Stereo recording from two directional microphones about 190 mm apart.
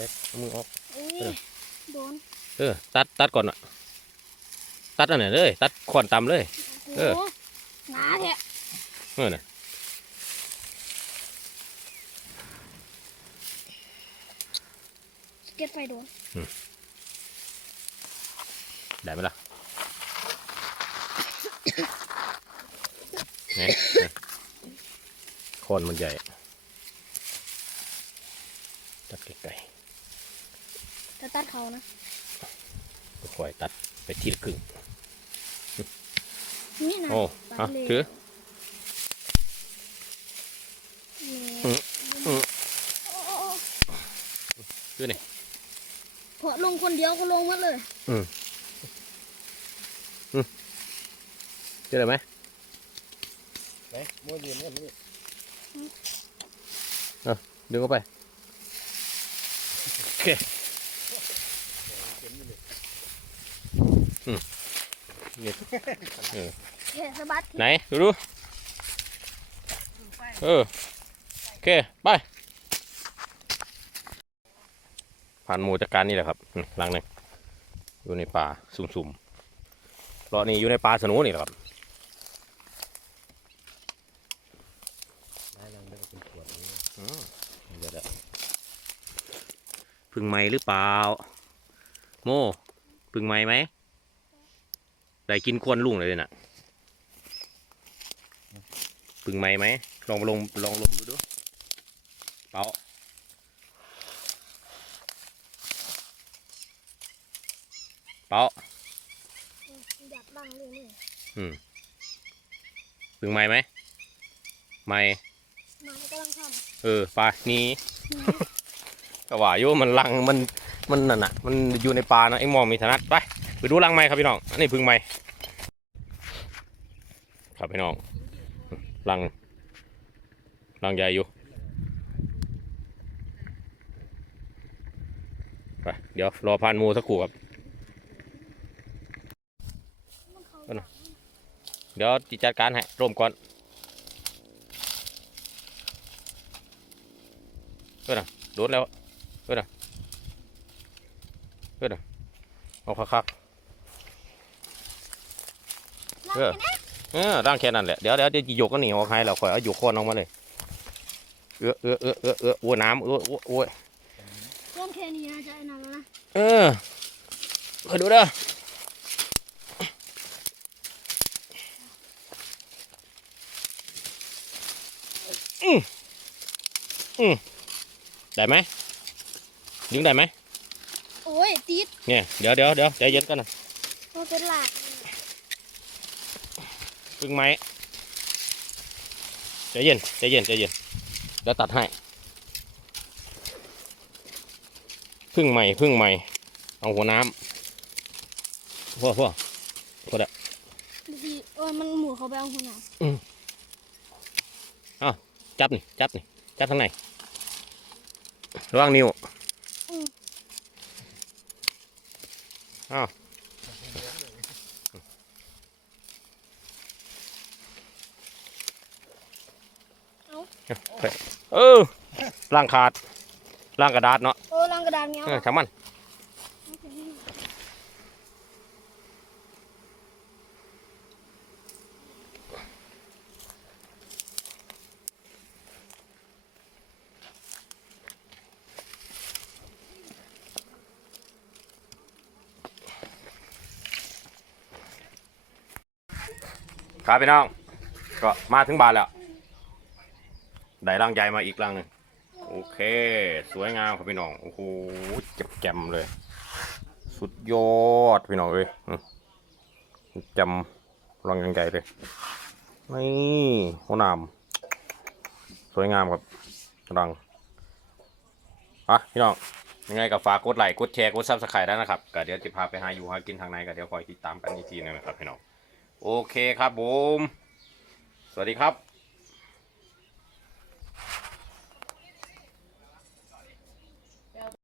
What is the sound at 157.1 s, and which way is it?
Speech, centre (ahead or behind).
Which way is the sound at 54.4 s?
35° left (ahead or behind).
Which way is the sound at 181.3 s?
55° right (ahead or behind).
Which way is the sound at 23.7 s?
55° left (ahead or behind).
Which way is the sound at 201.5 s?
30° right (ahead or behind).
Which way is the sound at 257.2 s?
10° right (ahead or behind).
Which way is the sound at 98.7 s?
35° left (ahead or behind).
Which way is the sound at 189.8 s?
35° left (ahead or behind).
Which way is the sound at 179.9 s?
35° left (ahead or behind).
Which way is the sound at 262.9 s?
15° right (ahead or behind).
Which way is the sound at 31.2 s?
45° left (ahead or behind).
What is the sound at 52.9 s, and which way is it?
Typewriter, 55° left (ahead or behind).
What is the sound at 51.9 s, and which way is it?
Speech, 15° left (ahead or behind).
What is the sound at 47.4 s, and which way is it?
Frying, 55° left (ahead or behind).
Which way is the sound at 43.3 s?
25° left (ahead or behind).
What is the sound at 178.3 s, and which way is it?
Speech, 30° left (ahead or behind).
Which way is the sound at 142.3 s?
5° left (ahead or behind).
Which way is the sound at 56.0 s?
40° left (ahead or behind).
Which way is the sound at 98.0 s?
45° left (ahead or behind).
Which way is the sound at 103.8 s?
20° left (ahead or behind).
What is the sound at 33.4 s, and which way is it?
Speech, 5° right (ahead or behind).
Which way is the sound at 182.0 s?
35° left (ahead or behind).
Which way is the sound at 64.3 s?
5° left (ahead or behind).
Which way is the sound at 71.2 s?
Centre (ahead or behind).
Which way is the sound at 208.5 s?
20° left (ahead or behind).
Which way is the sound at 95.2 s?
5° left (ahead or behind).